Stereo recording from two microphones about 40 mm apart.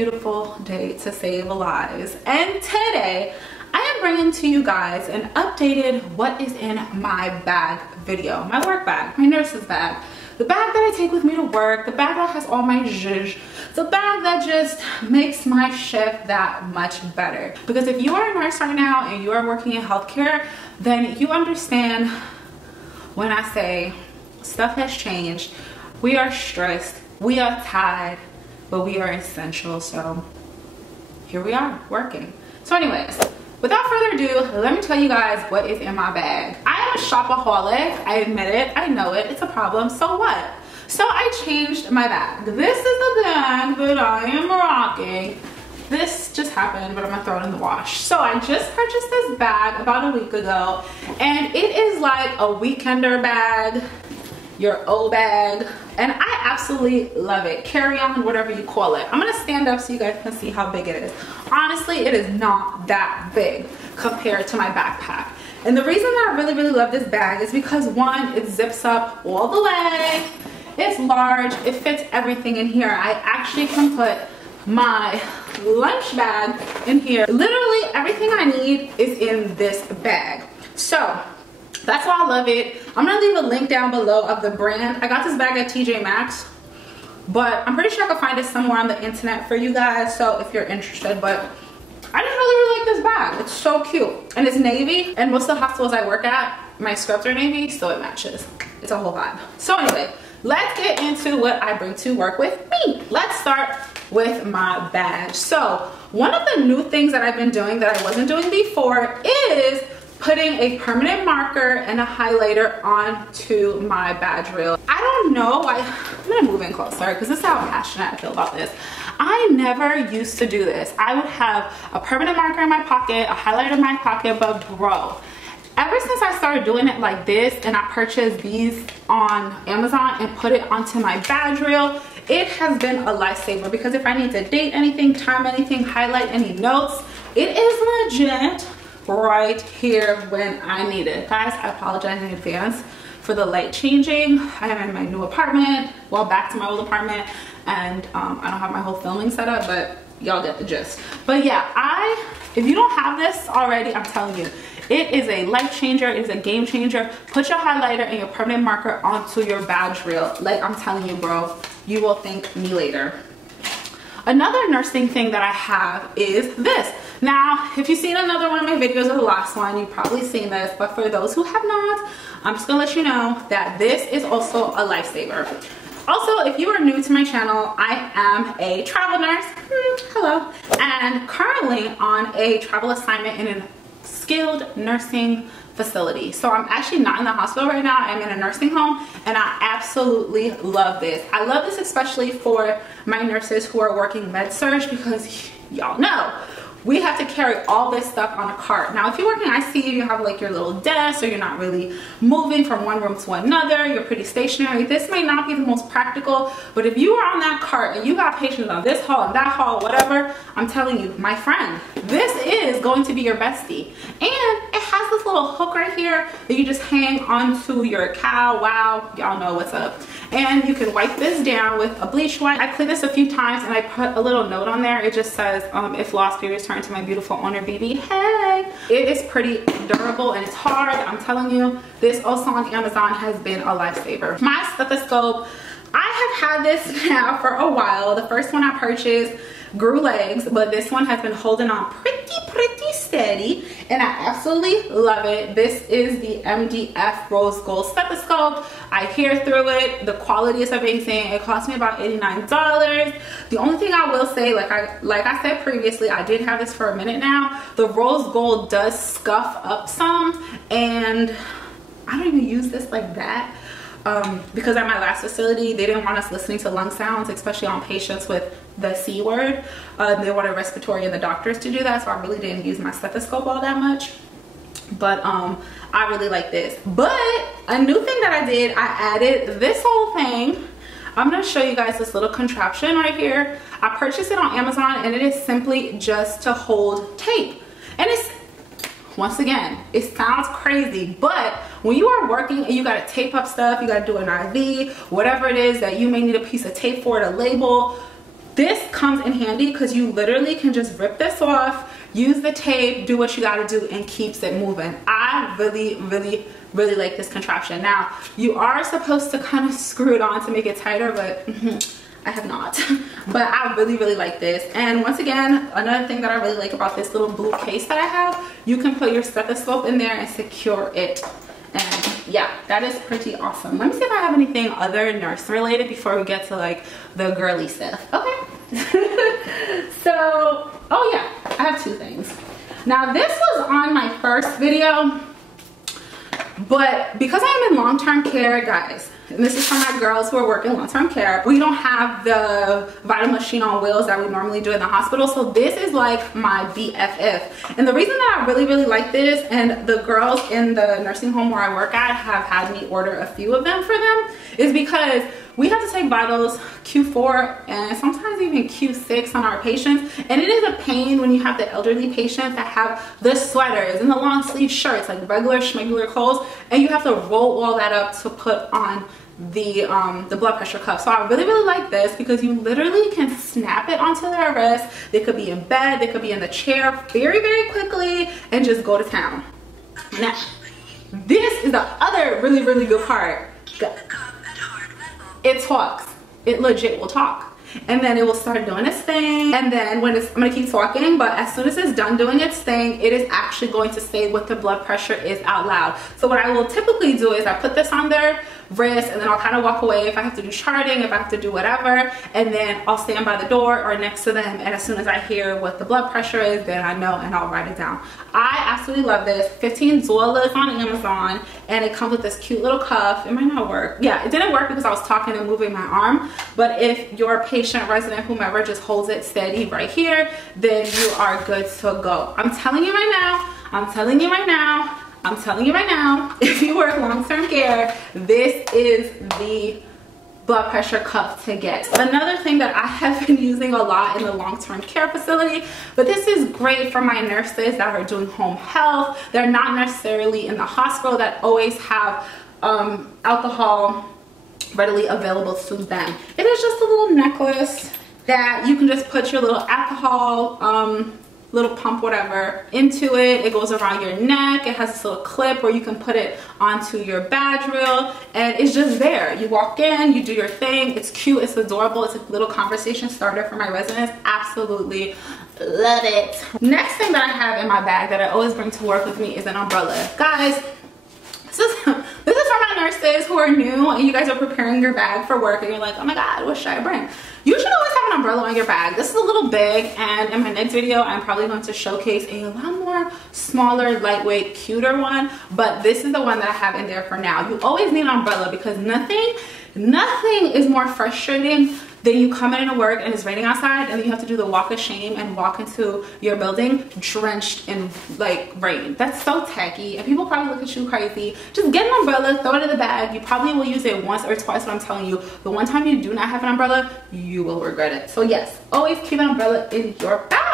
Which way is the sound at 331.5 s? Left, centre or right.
Centre.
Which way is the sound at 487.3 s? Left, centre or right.
Centre.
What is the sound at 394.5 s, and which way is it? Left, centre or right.
Speech, centre.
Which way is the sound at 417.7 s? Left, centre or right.
Centre.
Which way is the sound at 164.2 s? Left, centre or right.
Right.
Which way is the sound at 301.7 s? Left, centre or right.
Centre.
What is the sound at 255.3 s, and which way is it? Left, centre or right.
A woman's voice, centre.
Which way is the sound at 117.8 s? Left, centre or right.
Centre.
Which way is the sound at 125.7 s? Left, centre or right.
Centre.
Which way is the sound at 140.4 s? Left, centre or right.
Centre.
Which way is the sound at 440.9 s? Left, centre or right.
Centre.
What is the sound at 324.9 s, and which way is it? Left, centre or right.
Speech, centre.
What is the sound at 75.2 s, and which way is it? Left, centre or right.
A woman's voice, centre.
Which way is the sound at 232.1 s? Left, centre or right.
Centre.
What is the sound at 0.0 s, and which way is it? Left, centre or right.
A woman's voice, centre.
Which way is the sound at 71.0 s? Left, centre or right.
Centre.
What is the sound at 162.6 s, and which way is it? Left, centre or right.
Speech, centre.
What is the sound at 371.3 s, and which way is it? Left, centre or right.
A woman's voice, centre.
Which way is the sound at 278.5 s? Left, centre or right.
Centre.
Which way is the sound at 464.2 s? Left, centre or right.
Centre.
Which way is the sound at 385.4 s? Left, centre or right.
Centre.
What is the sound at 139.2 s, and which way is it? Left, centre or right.
Speech, centre.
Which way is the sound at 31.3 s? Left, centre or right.
Centre.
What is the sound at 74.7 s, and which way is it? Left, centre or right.
A woman's voice, right.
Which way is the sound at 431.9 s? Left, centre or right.
Centre.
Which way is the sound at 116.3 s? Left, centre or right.
Centre.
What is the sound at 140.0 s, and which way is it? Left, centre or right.
Speech, centre.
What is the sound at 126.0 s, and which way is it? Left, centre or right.
A woman's voice, centre.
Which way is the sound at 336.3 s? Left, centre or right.
Centre.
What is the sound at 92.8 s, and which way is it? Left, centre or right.
A woman's voice, centre.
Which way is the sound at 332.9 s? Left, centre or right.
Right.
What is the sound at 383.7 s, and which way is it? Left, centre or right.
Music, centre.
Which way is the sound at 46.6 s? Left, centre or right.
Centre.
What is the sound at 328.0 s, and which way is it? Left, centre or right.
Speech, right.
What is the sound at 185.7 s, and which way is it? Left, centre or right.
A woman's voice, centre.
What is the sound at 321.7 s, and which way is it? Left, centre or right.
A woman's voice, right.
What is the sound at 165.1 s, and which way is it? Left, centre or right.
A woman's voice, centre.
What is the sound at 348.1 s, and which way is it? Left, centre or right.
A woman's voice, centre.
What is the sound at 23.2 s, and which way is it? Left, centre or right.
A woman's voice, centre.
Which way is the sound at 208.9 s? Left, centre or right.
Centre.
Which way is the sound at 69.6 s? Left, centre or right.
Centre.